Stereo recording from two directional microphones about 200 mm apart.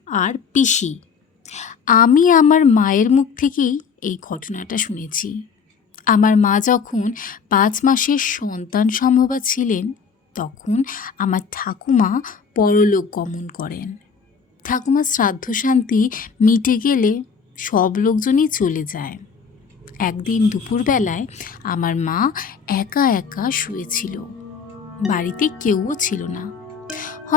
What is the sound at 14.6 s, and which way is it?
A woman's voice, 40° left (ahead or behind).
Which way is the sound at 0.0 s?
40° left (ahead or behind).